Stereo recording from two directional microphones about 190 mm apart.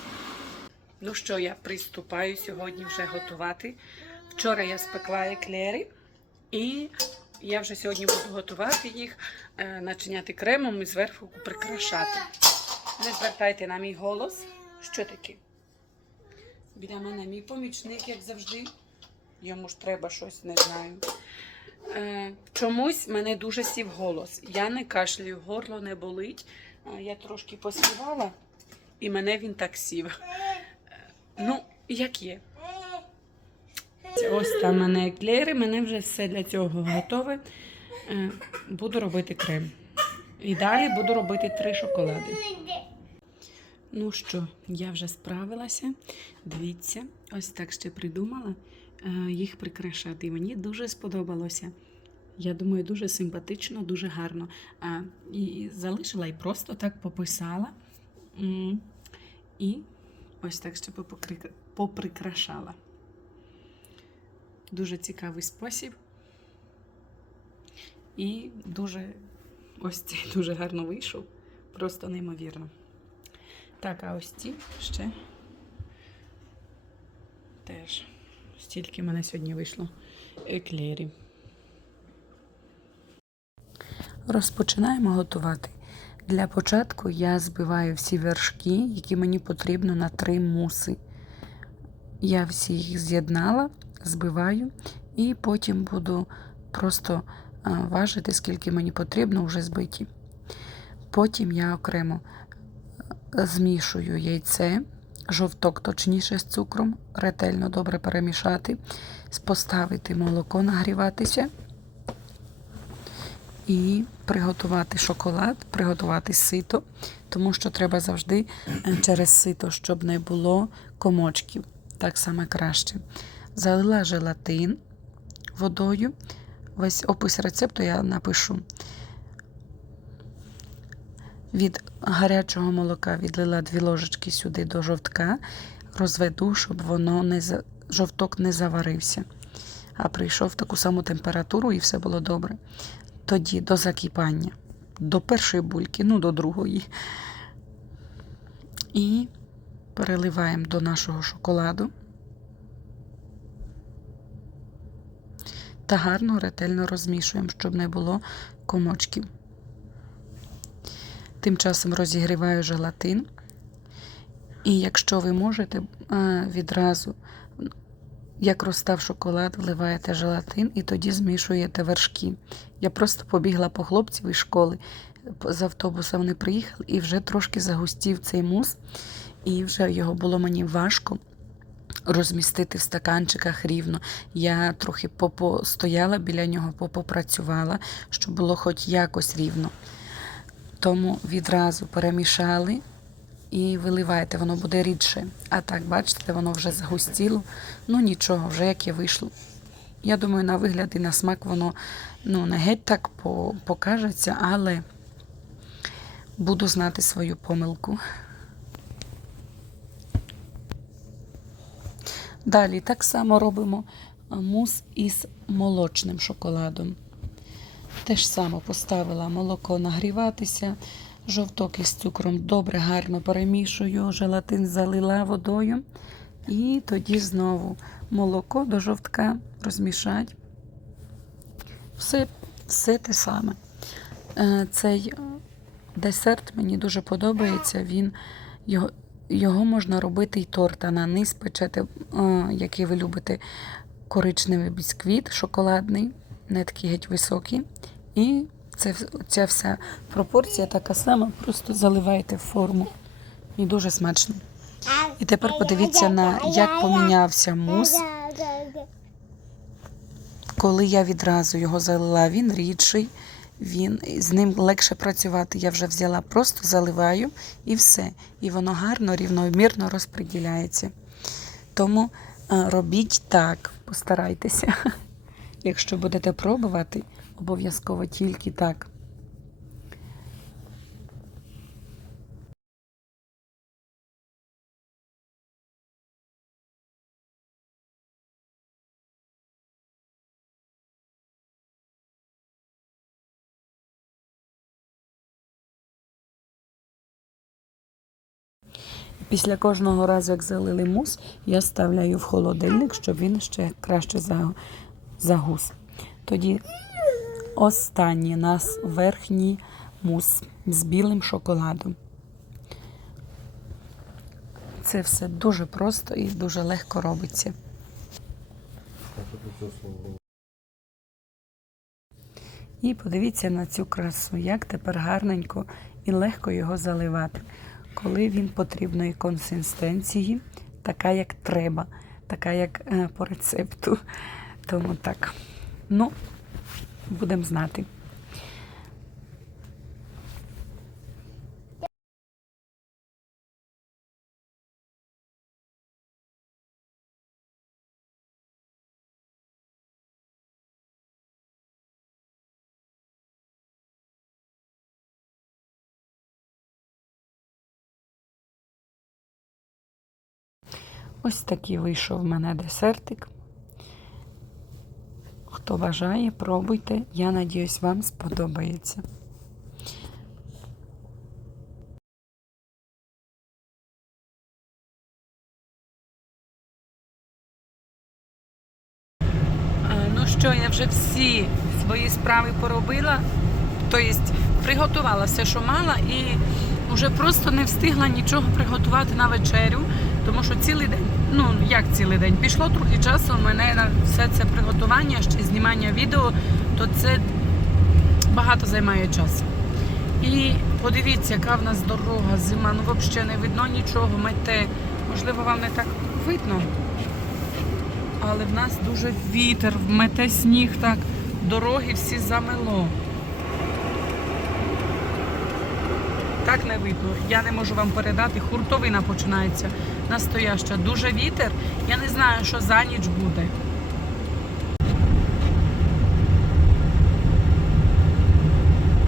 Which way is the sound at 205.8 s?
10° left (ahead or behind).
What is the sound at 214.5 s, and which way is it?
A woman's voice, 25° left (ahead or behind).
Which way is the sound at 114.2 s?
15° left (ahead or behind).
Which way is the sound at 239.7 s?
20° left (ahead or behind).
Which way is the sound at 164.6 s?
20° left (ahead or behind).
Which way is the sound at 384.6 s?
5° right (ahead or behind).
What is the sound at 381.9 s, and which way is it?
Speech, 5° right (ahead or behind).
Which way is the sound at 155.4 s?
20° left (ahead or behind).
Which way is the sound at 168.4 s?
15° left (ahead or behind).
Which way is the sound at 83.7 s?
25° left (ahead or behind).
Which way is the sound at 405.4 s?
Centre (ahead or behind).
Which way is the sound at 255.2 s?
15° left (ahead or behind).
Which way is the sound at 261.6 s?
15° left (ahead or behind).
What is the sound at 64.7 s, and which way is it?
Speech, centre (ahead or behind).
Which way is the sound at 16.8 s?
35° left (ahead or behind).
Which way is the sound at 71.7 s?
Centre (ahead or behind).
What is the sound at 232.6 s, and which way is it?
A woman's voice, 35° left (ahead or behind).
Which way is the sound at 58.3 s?
5° right (ahead or behind).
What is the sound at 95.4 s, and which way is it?
Speech, 15° left (ahead or behind).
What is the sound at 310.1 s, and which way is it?
Speech, 20° left (ahead or behind).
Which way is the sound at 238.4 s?
25° left (ahead or behind).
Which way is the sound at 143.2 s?
15° left (ahead or behind).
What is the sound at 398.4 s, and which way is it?
Speech, 5° left (ahead or behind).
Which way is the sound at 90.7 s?
15° left (ahead or behind).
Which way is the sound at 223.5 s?
40° left (ahead or behind).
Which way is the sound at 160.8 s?
20° left (ahead or behind).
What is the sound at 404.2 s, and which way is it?
Speech, 5° left (ahead or behind).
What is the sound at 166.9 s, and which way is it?
Speech, 15° left (ahead or behind).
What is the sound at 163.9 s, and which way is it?
Gasp, 20° left (ahead or behind).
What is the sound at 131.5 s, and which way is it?
Speech, 20° left (ahead or behind).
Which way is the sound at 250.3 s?
50° left (ahead or behind).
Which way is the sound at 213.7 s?
20° left (ahead or behind).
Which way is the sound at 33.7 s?
5° right (ahead or behind).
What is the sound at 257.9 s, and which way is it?
Child singing, 15° left (ahead or behind).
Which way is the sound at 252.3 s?
15° left (ahead or behind).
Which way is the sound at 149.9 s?
20° left (ahead or behind).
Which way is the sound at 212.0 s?
20° left (ahead or behind).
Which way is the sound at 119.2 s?
40° left (ahead or behind).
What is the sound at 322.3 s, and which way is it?
Speech, 15° left (ahead or behind).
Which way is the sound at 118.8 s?
40° left (ahead or behind).